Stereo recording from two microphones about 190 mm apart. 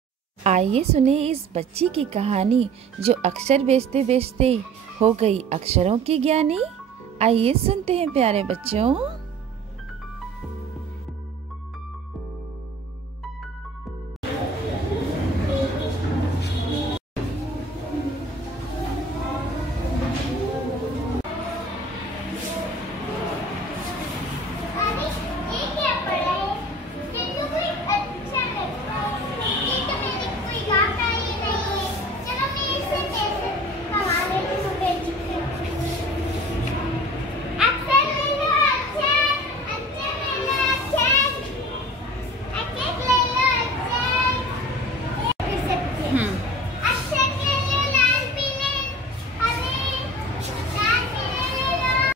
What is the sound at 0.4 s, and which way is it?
A woman's voice, 35° right (ahead or behind).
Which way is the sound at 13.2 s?
Centre (ahead or behind).